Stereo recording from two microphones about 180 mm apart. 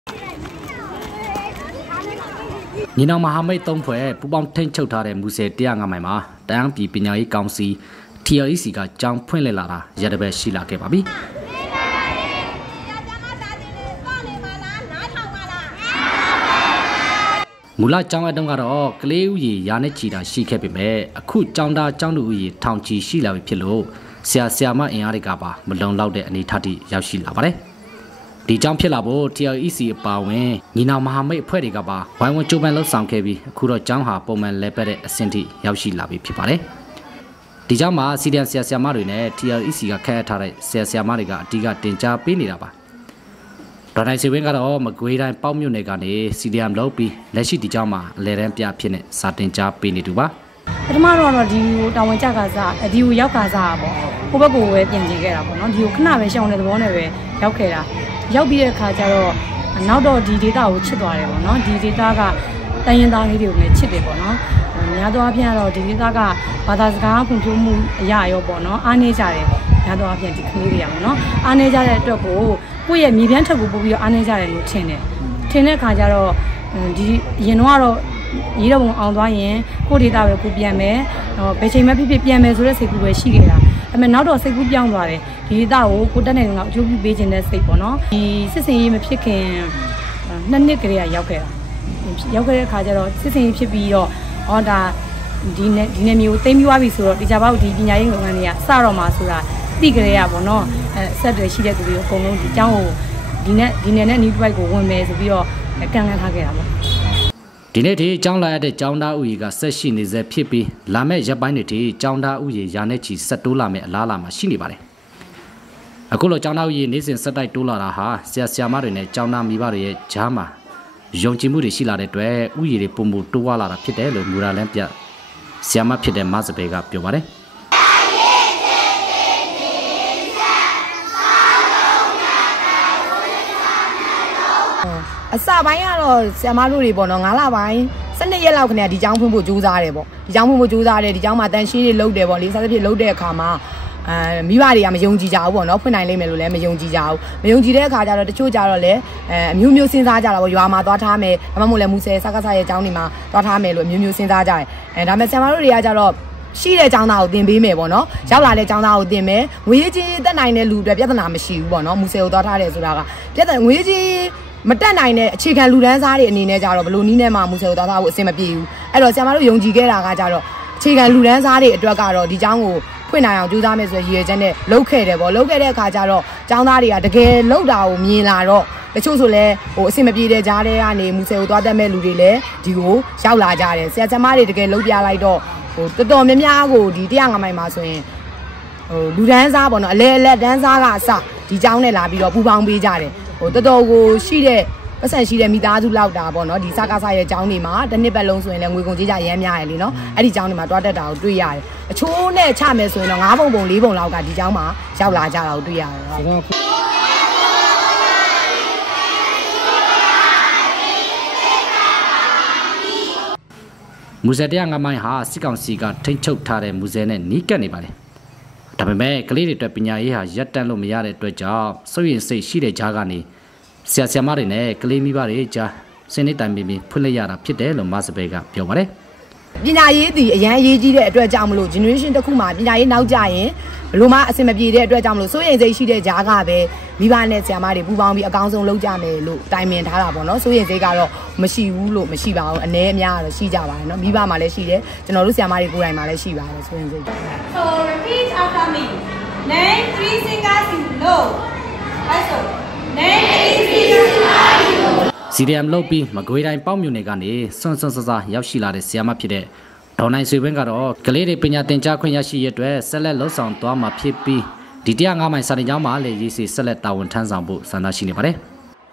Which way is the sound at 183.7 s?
5° right (ahead or behind).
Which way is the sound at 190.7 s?
Centre (ahead or behind).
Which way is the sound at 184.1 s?
15° right (ahead or behind).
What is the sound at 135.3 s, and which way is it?
Speech, 15° right (ahead or behind).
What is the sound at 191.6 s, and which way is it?
Speech, 15° right (ahead or behind).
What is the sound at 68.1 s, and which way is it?
A woman's voice, centre (ahead or behind).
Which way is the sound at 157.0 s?
15° right (ahead or behind).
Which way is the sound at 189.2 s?
10° right (ahead or behind).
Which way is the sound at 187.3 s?
5° right (ahead or behind).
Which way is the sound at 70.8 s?
Centre (ahead or behind).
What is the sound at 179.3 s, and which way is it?
Speech, 15° right (ahead or behind).